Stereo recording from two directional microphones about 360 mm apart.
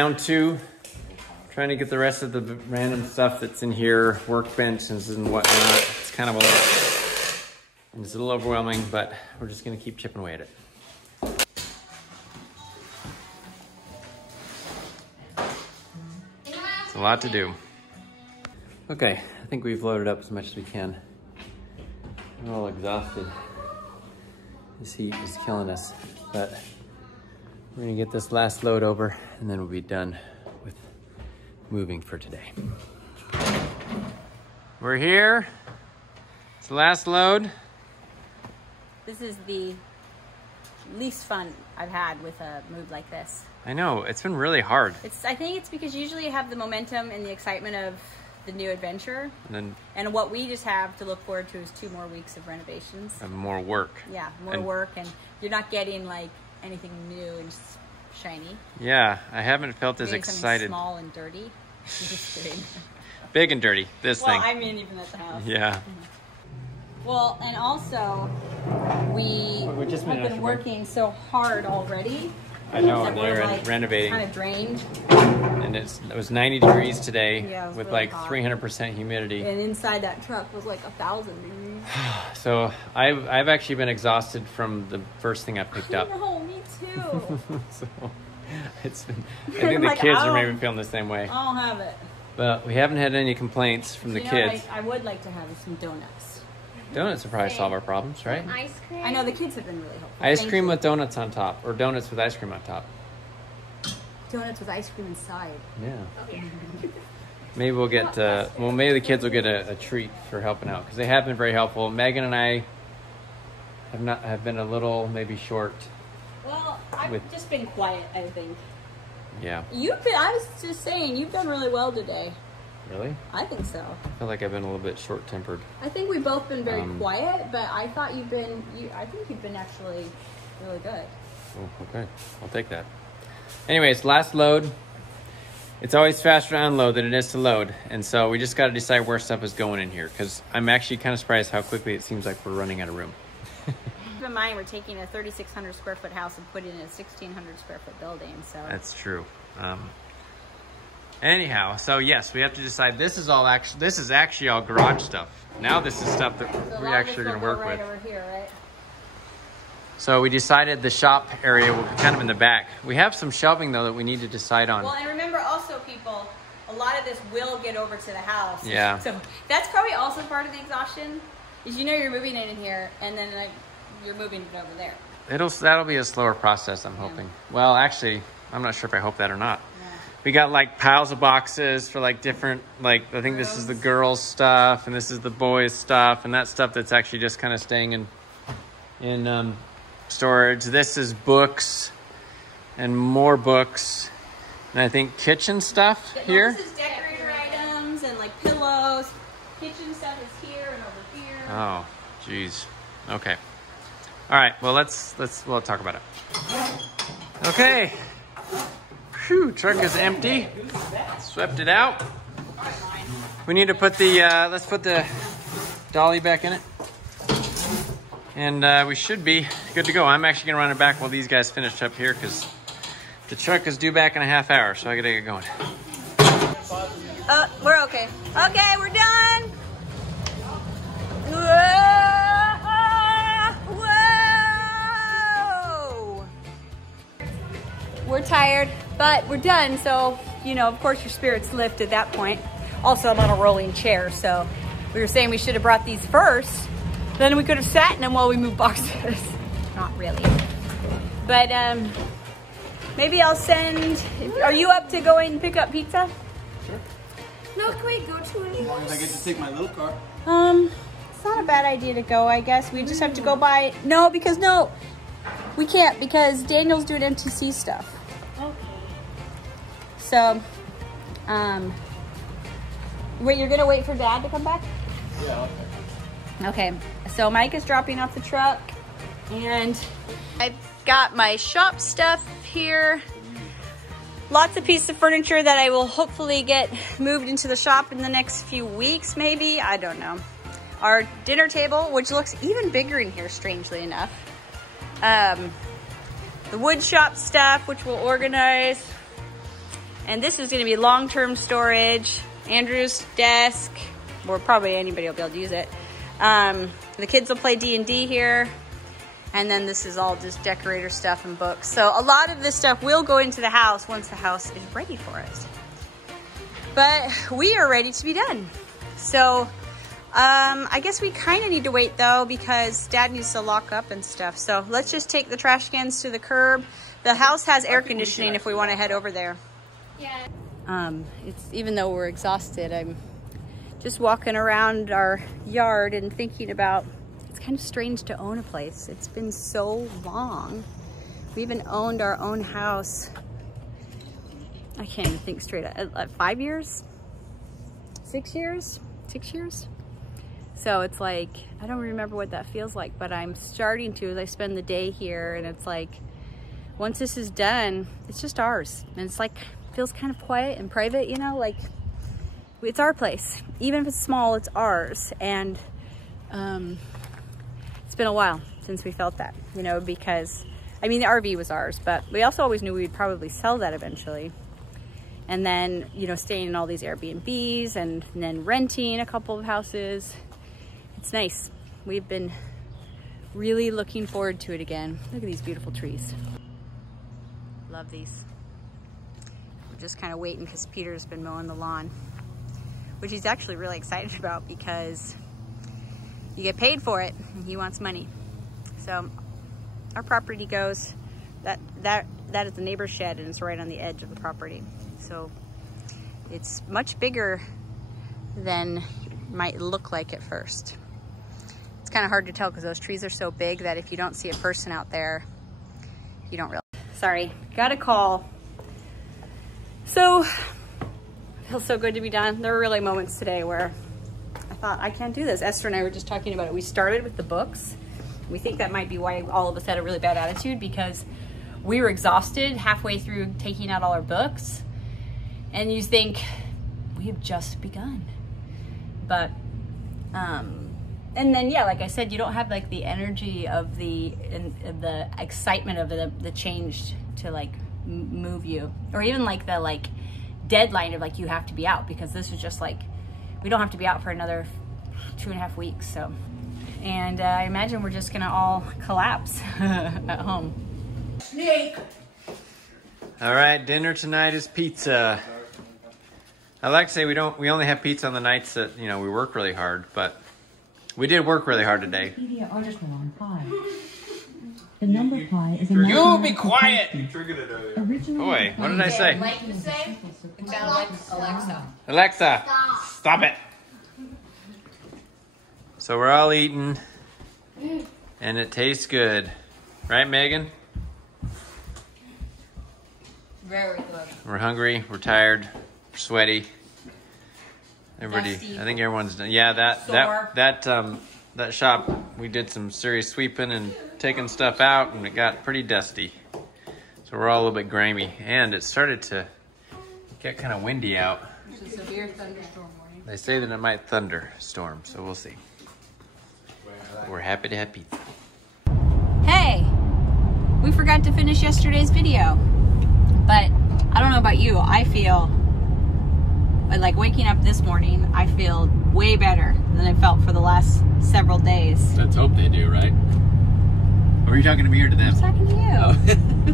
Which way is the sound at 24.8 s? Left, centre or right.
Centre.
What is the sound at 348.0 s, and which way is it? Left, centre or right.
Speech, centre.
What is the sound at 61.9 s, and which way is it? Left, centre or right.
Speech, centre.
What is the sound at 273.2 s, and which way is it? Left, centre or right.
A woman's voice, centre.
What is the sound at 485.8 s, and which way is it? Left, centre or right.
Speech, centre.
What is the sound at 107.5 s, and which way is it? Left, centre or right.
Speech, centre.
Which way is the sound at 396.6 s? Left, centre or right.
Centre.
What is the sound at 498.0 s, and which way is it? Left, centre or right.
Speech, centre.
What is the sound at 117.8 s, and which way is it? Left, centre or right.
A woman's voice, left.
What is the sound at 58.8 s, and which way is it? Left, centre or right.
Speech, centre.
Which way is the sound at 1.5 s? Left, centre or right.
Centre.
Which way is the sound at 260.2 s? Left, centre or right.
Centre.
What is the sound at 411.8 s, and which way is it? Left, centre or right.
Speech, centre.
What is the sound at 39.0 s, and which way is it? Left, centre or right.
A woman's voice, centre.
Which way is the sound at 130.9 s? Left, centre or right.
Centre.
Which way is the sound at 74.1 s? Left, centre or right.
Centre.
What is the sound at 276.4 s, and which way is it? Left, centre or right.
A woman's voice, centre.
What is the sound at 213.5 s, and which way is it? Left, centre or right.
Speech, centre.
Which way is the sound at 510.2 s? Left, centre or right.
Centre.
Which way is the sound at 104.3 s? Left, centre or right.
Centre.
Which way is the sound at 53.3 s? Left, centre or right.
Centre.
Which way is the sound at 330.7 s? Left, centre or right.
Centre.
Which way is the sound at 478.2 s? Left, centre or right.
Centre.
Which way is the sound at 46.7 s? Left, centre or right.
Centre.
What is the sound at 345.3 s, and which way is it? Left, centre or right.
Speech, centre.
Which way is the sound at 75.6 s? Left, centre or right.
Centre.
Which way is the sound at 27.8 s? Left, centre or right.
Centre.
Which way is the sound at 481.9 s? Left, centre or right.
Centre.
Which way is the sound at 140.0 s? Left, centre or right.
Centre.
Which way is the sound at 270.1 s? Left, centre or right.
Centre.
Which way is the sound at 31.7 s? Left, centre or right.
Centre.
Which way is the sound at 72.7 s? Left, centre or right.
Centre.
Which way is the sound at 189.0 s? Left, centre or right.
Centre.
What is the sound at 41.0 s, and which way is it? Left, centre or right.
A woman's voice, centre.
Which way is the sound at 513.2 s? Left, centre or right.
Centre.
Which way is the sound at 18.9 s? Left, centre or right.
Centre.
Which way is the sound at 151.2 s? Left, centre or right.
Centre.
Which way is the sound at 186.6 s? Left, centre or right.
Centre.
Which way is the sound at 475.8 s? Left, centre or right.
Centre.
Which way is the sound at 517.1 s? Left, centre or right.
Centre.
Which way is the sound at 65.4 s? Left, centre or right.
Centre.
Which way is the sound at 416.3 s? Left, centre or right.
Centre.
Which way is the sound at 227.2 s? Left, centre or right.
Centre.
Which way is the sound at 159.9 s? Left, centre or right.
Centre.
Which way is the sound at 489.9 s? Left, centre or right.
Centre.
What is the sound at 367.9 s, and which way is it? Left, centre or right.
Speech, centre.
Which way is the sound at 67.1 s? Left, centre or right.
Centre.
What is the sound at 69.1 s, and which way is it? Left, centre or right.
Speech, centre.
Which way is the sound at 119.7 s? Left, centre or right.
Centre.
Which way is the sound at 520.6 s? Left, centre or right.
Centre.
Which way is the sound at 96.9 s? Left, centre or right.
Centre.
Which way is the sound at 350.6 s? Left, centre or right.
Centre.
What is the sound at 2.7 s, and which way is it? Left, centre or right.
Speech, centre.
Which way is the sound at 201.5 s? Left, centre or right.
Centre.